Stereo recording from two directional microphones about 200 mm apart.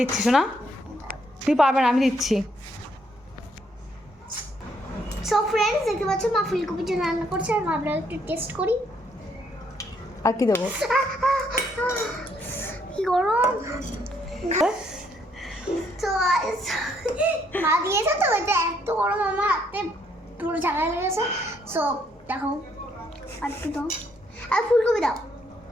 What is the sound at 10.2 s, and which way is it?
A woman's voice, 15° left (ahead or behind).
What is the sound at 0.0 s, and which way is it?
A child's voice, centre (ahead or behind).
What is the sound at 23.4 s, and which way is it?
A child's voice, 5° left (ahead or behind).